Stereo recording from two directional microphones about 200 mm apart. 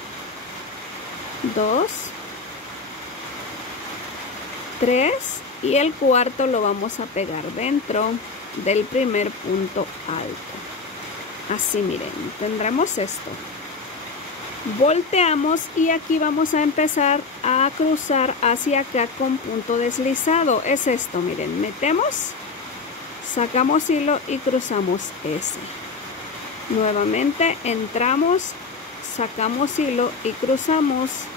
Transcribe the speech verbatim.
dos, tres y el cuarto lo vamos a pegar dentro del primer punto alto. Así, miren, tendremos esto. Volteamos y aquí vamos a empezar a cruzar hacia acá con punto deslizado. Es esto, miren, metemos, sacamos hilo y cruzamos ese. Nuevamente entramos, sacamos hilo y cruzamos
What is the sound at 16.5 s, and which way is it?
Speech, 40° left (ahead or behind).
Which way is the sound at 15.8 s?
40° left (ahead or behind).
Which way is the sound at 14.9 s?
35° left (ahead or behind).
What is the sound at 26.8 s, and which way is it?
Speech, 35° left (ahead or behind).